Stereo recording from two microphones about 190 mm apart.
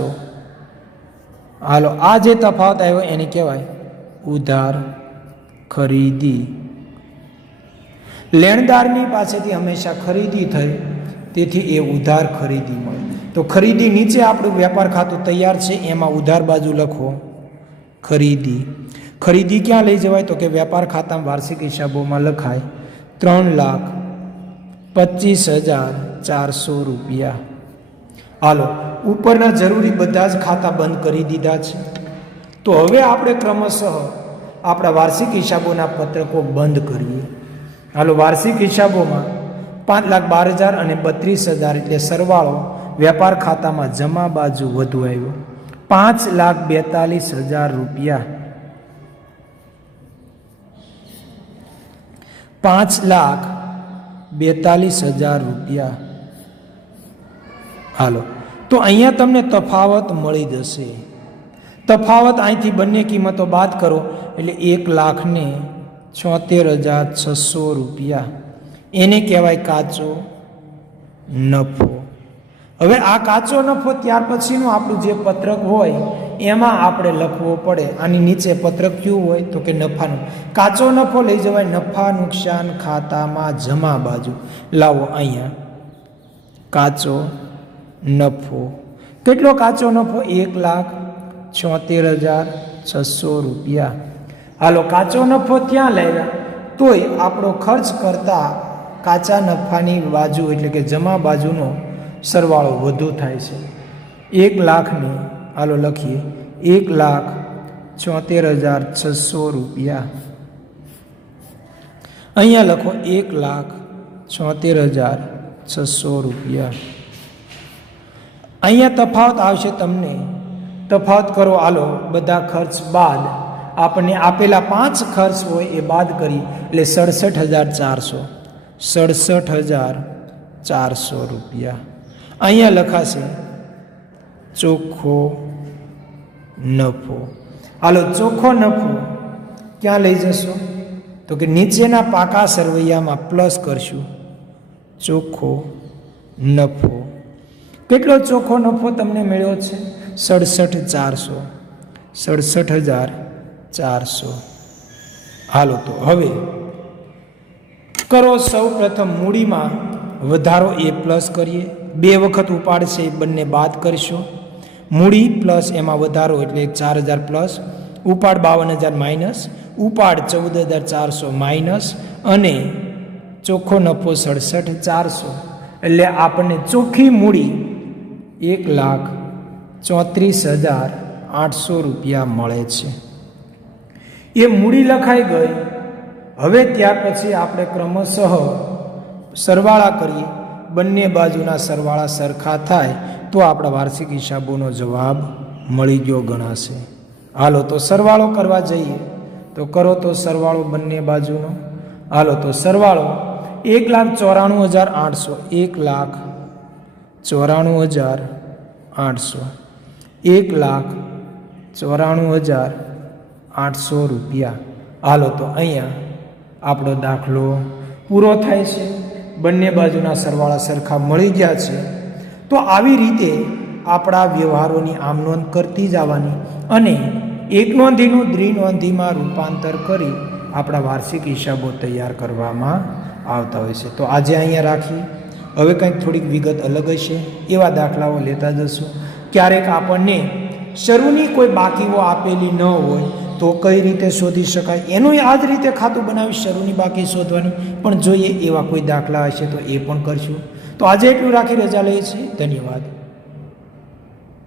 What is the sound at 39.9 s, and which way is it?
A man's voice, 20° right (ahead or behind).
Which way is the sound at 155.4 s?
30° right (ahead or behind).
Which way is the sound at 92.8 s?
20° right (ahead or behind).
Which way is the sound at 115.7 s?
25° right (ahead or behind).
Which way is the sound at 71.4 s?
40° right (ahead or behind).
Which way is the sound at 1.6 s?
20° right (ahead or behind).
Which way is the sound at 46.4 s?
10° right (ahead or behind).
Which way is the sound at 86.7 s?
30° right (ahead or behind).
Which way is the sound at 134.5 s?
40° right (ahead or behind).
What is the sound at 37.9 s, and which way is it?
A man's voice, 10° right (ahead or behind).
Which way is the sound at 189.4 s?
20° right (ahead or behind).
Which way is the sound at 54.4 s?
25° right (ahead or behind).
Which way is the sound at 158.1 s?
30° right (ahead or behind).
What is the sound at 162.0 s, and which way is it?
A man's voice, 30° right (ahead or behind).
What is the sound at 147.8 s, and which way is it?
A man's voice, 20° right (ahead or behind).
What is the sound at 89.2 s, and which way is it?
A man's voice, 20° right (ahead or behind).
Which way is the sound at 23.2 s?
25° right (ahead or behind).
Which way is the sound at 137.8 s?
15° right (ahead or behind).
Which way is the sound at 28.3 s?
20° right (ahead or behind).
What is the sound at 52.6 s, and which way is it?
A man's voice, 25° right (ahead or behind).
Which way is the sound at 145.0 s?
40° right (ahead or behind).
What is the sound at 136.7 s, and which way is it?
A man's voice, 35° right (ahead or behind).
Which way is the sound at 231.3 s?
10° right (ahead or behind).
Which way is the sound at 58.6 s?
25° right (ahead or behind).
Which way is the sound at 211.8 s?
15° right (ahead or behind).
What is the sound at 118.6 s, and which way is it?
A man's voice, 25° right (ahead or behind).